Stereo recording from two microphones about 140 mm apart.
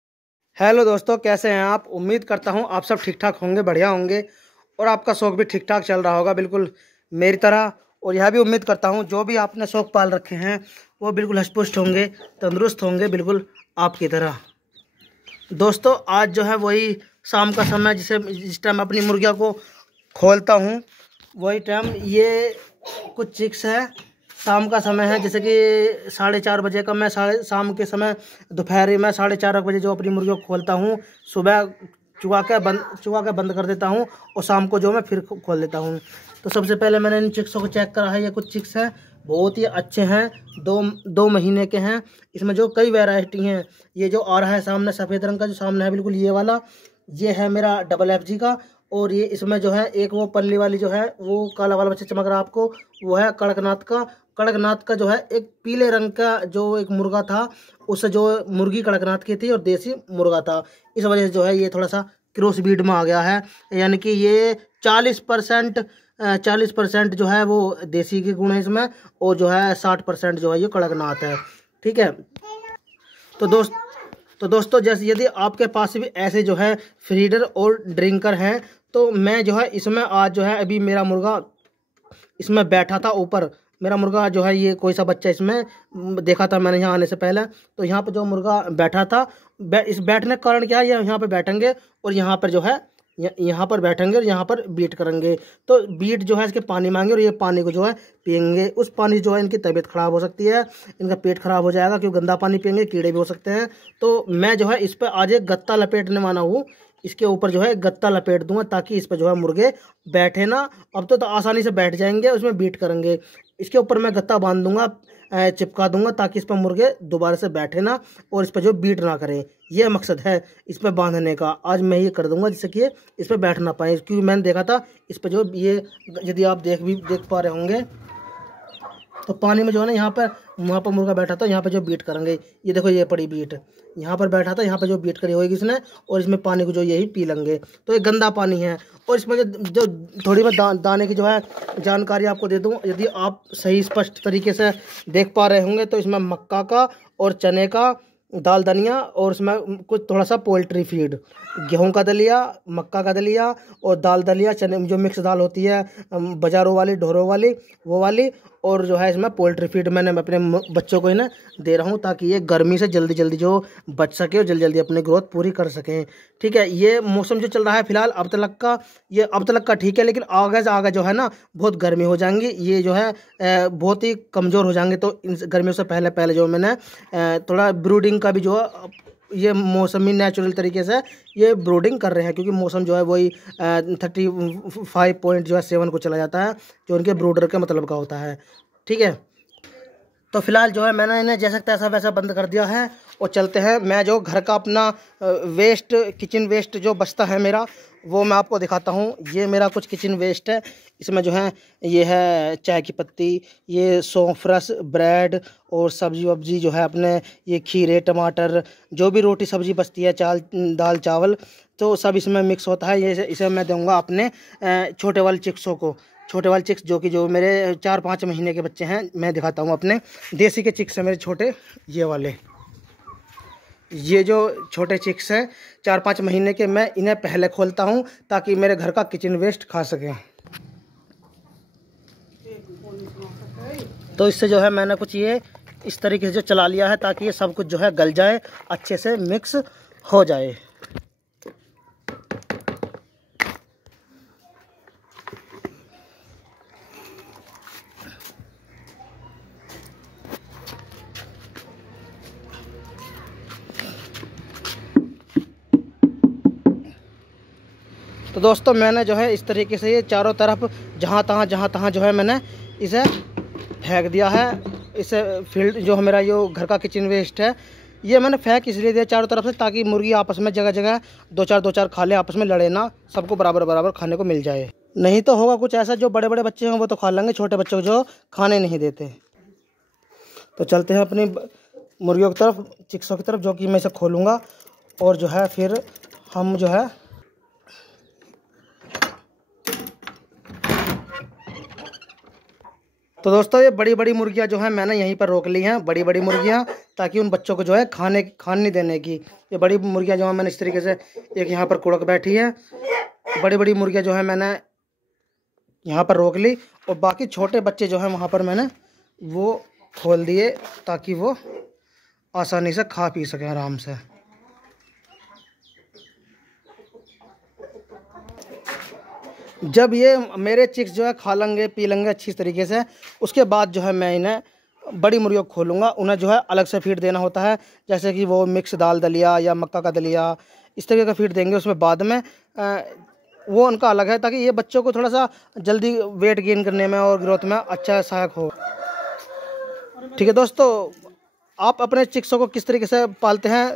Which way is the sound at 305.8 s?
5° right (ahead or behind).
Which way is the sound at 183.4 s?
Centre (ahead or behind).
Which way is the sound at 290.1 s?
5° left (ahead or behind).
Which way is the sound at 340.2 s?
5° right (ahead or behind).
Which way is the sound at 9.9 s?
20° left (ahead or behind).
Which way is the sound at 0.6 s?
Centre (ahead or behind).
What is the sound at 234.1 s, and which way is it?
Speech, 5° right (ahead or behind).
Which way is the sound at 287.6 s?
Centre (ahead or behind).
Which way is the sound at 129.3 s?
5° right (ahead or behind).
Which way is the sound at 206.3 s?
5° left (ahead or behind).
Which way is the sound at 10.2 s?
10° left (ahead or behind).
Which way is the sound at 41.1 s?
10° left (ahead or behind).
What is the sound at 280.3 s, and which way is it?
Speech, 10° left (ahead or behind).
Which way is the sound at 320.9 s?
Centre (ahead or behind).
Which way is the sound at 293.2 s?
Centre (ahead or behind).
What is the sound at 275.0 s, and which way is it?
Speech, 5° left (ahead or behind).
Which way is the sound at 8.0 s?
5° right (ahead or behind).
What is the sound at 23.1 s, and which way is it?
Speech, 10° right (ahead or behind).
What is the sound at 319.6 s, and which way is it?
Speech, 10° left (ahead or behind).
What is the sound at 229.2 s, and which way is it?
Speech, 15° left (ahead or behind).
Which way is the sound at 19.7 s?
10° right (ahead or behind).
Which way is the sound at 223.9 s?
5° right (ahead or behind).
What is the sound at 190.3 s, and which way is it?
Speech, 5° left (ahead or behind).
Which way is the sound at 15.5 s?
5° right (ahead or behind).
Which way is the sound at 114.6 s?
15° right (ahead or behind).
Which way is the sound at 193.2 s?
Centre (ahead or behind).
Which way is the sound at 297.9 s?
Centre (ahead or behind).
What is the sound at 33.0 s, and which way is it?
Speech, 5° left (ahead or behind).